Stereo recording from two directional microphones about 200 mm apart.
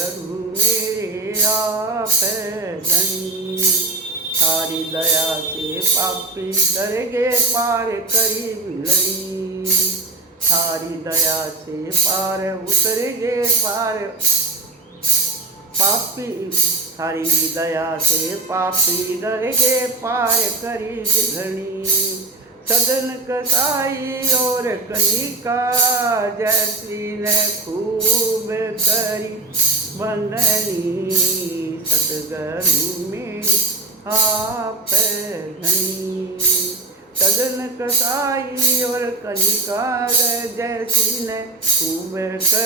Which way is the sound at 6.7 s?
15° right (ahead or behind).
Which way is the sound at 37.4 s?
15° right (ahead or behind).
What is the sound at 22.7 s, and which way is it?
Music, 15° right (ahead or behind).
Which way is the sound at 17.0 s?
15° right (ahead or behind).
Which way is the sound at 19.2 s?
15° right (ahead or behind).